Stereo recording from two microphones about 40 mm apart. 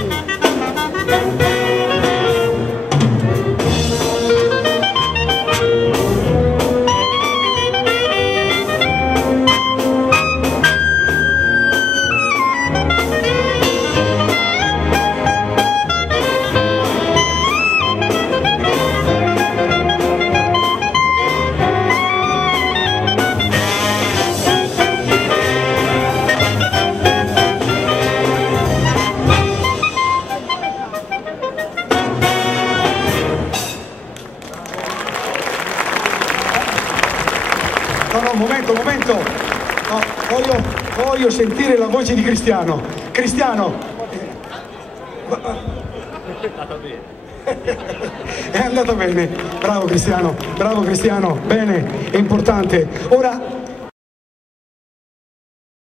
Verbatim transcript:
No, no, momento, momento. No, voglio, voglio sentire la voce di Cristiano. Cristiano. È andata bene. Bravo Cristiano, bravo Cristiano. Bene, è importante. Ora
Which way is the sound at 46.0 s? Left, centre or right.
Centre.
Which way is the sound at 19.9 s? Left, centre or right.
Centre.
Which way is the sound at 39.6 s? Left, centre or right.
Left.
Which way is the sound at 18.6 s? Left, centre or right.
Centre.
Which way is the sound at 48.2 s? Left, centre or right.
Left.